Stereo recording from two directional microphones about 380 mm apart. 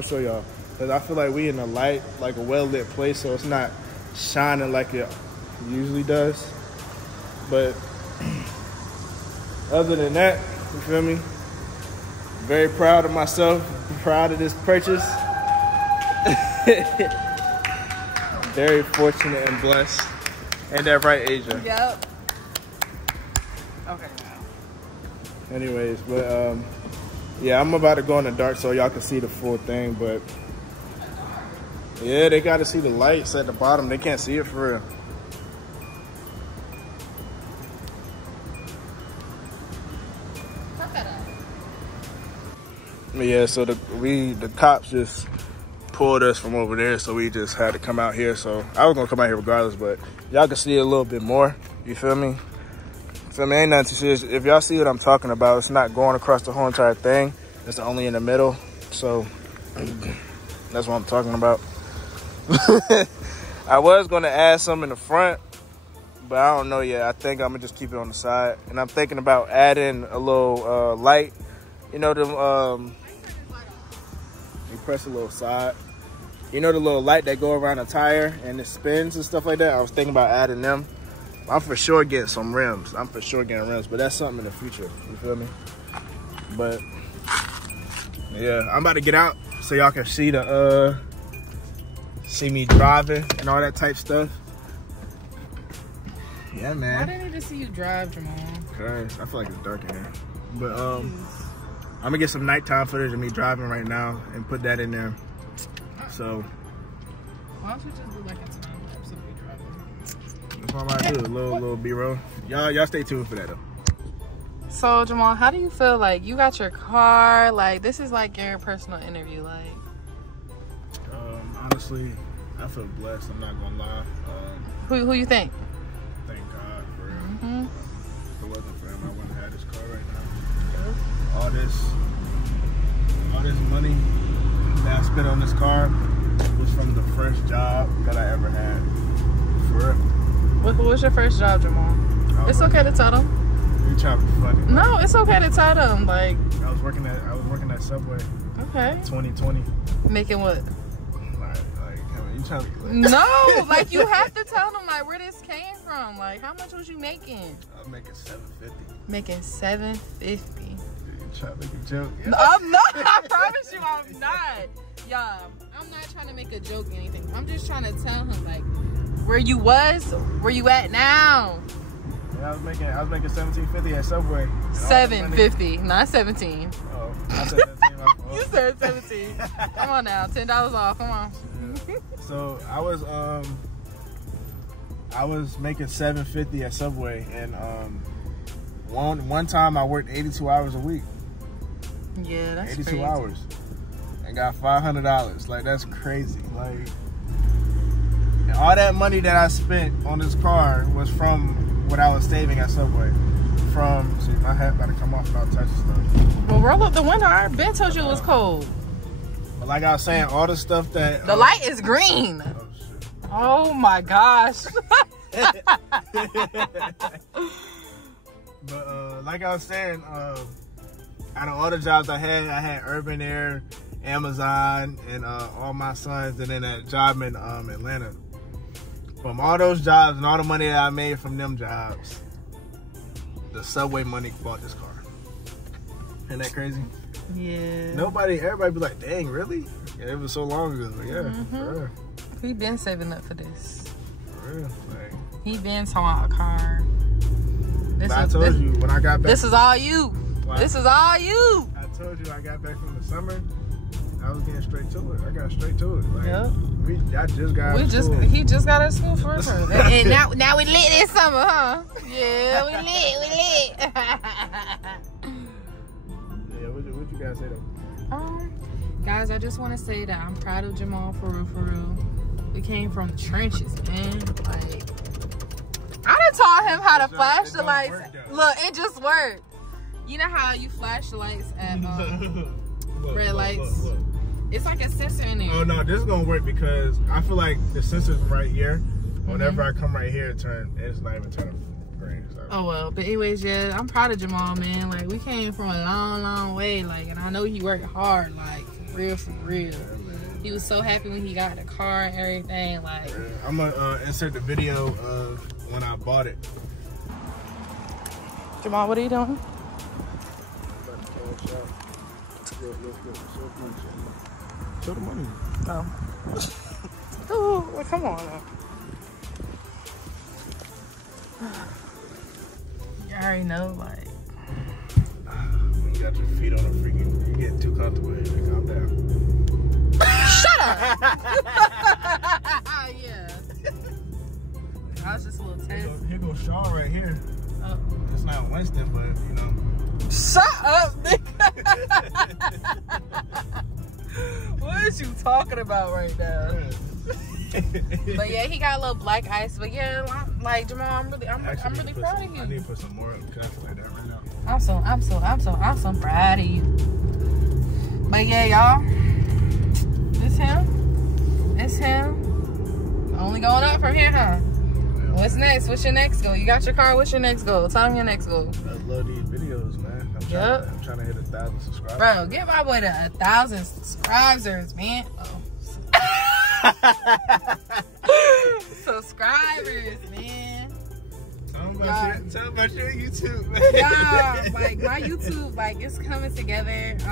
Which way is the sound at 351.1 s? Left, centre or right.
Right.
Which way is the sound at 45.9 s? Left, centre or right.
Centre.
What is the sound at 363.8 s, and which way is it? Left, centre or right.
Speech, right.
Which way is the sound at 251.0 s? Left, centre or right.
Right.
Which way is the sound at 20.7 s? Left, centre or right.
Centre.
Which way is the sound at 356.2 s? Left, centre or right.
Centre.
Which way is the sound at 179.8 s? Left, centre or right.
Right.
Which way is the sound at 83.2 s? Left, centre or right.
Right.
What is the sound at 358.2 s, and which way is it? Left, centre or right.
Speech, centre.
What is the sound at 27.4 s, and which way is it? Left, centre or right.
Speech, centre.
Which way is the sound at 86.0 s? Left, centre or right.
Centre.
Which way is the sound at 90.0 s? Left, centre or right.
Centre.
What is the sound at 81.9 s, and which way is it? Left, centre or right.
Speech, centre.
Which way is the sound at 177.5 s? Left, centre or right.
Right.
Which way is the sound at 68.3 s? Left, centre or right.
Centre.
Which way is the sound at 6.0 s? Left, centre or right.
Centre.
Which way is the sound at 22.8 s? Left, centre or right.
Centre.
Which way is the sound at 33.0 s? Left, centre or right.
Centre.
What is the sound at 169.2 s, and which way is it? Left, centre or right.
Speech, right.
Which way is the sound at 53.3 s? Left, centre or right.
Centre.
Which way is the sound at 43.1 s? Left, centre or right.
Centre.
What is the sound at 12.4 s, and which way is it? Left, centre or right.
Speech, centre.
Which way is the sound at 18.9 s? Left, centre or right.
Left.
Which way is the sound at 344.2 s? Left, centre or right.
Centre.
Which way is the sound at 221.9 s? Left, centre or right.
Centre.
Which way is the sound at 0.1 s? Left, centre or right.
Centre.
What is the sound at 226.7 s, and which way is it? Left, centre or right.
Speech, centre.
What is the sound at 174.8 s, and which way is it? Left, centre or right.
Speech, right.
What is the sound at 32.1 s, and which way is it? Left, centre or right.
Speech, centre.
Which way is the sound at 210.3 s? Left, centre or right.
Centre.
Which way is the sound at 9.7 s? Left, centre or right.
Centre.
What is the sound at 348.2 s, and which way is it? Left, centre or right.
Speech, centre.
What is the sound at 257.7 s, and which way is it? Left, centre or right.
Speech, centre.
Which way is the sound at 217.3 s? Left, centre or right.
Centre.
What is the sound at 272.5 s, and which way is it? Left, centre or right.
Speech, centre.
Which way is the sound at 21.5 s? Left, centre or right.
Centre.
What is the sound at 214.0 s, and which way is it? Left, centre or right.
Speech, centre.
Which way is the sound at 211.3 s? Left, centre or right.
Centre.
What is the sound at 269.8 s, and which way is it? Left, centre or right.
Speech, centre.